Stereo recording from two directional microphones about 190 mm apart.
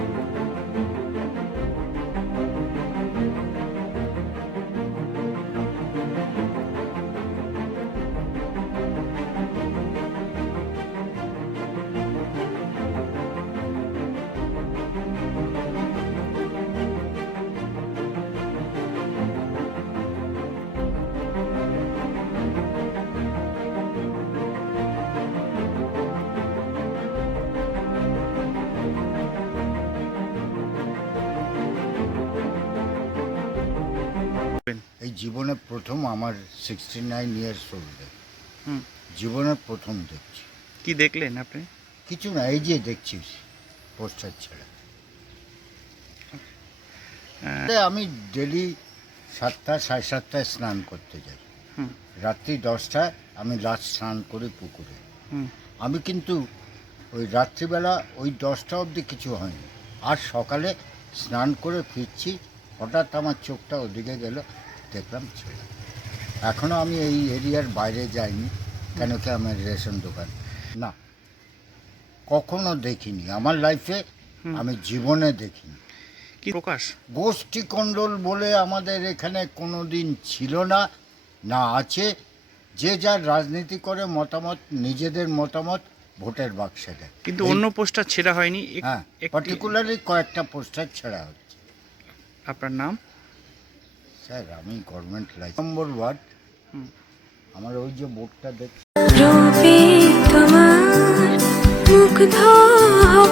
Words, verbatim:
এই জীবনে প্রথম আমার সিক্সটি নাইন ইয়ার্স ওল্ডে জীবনে প্রথম দেখছি। কি দেখলেন আপনি? কিছু না, এই যে দেখছি পোস্টার ছাড়া। আমি ডেলি সাতটা সাড়ে সাতটায় স্নান করতে যাই, রাত্রি দশটায় আমি লাস্ট স্নান করি পুকুরে। আমি কিন্তু ওই রাত্রিবেলা ওই দশটা অবধি কিছু হয়নি, আর সকালে স্নান করে ফিরছি, হঠাৎ আমার চোখটা ওদিকে গেল, দেখলাম ছেলে। এখনও আমি এই এরিয়ার বাইরে যাইনি, কেন কি আমার রেশন দোকান না, কখনো দেখিনি আমার লাইফে, আমি জীবনে দেখিনি। কি প্রকাশ গোষ্ঠীকণ্ডল বলে আমাদের এখানে কোনো দিন ছিল না, না আছে। যে যার রাজনীতি করে, মতামত নিজেদের মতামত ভোটের বাক্সে দেয়, কিন্তু অন্য পোস্টার ছেঁড়া হয়নি। হ্যাঁ, পার্টিকুলারলি কয়েকটা পোস্টার ছেঁড়া হচ্ছে। আপনার নাম? স্যার আমি গভর্নমেন্ট লাইন নম্বর ওয়ার্ড, আমার ওই যে বোর্ডটা দেখছি।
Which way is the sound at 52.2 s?
10° left (ahead or behind).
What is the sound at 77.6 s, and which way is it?
Speech, 10° left (ahead or behind).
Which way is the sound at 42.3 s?
10° left (ahead or behind).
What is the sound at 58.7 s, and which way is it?
Speech, 10° left (ahead or behind).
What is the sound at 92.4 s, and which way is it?
Speech, centre (ahead or behind).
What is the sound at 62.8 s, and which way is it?
Speech, 10° left (ahead or behind).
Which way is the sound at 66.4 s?
10° left (ahead or behind).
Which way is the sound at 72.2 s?
10° left (ahead or behind).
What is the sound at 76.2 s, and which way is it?
Speech, centre (ahead or behind).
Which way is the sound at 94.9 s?
10° left (ahead or behind).